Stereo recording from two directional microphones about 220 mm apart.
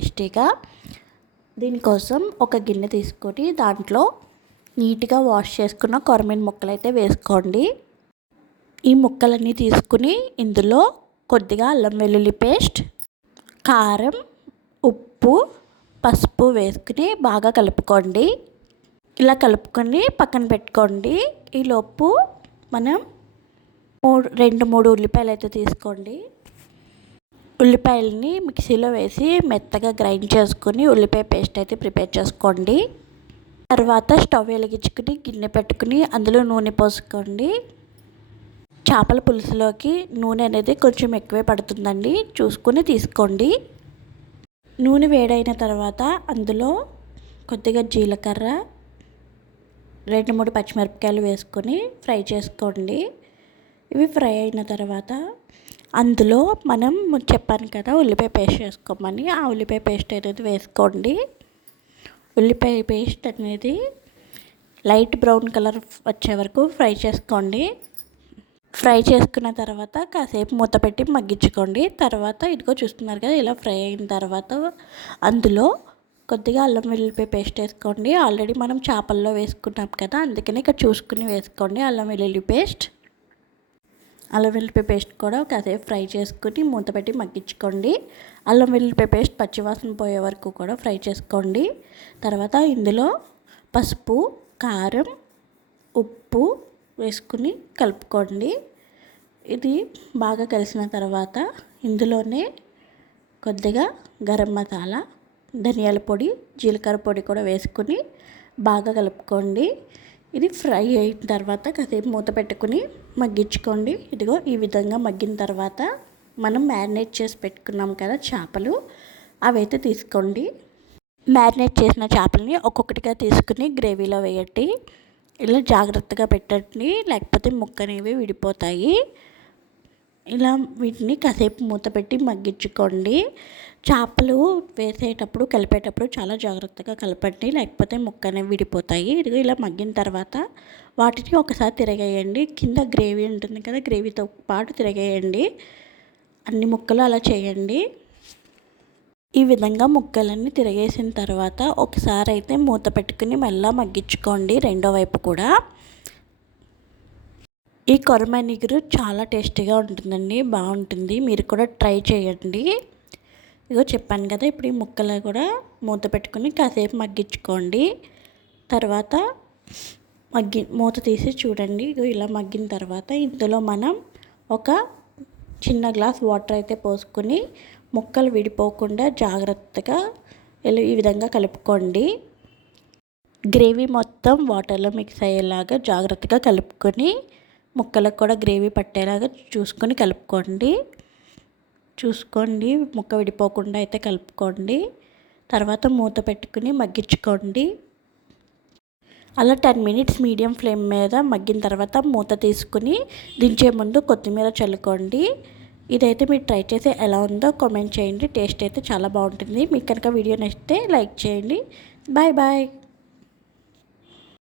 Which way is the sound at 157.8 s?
45° right (ahead or behind).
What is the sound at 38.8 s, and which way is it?
A woman's voice, 45° right (ahead or behind).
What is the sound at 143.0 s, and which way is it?
A woman's voice, 40° right (ahead or behind).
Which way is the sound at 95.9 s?
40° right (ahead or behind).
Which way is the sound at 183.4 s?
45° right (ahead or behind).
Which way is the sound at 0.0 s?
40° right (ahead or behind).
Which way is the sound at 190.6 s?
40° right (ahead or behind).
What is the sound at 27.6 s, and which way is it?
A woman's voice, 50° right (ahead or behind).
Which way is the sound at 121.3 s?
50° right (ahead or behind).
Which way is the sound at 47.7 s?
40° right (ahead or behind).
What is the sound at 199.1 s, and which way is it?
A woman's voice, 40° right (ahead or behind).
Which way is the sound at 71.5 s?
45° right (ahead or behind).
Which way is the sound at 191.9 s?
35° right (ahead or behind).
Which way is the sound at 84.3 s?
45° right (ahead or behind).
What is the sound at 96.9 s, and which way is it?
A woman's voice, 40° right (ahead or behind).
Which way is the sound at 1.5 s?
35° right (ahead or behind).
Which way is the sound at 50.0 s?
40° right (ahead or behind).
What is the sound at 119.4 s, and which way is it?
A woman's voice, 40° right (ahead or behind).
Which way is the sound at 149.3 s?
45° right (ahead or behind).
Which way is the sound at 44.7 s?
40° right (ahead or behind).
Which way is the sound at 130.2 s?
45° right (ahead or behind).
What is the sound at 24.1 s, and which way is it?
A woman's voice, 50° right (ahead or behind).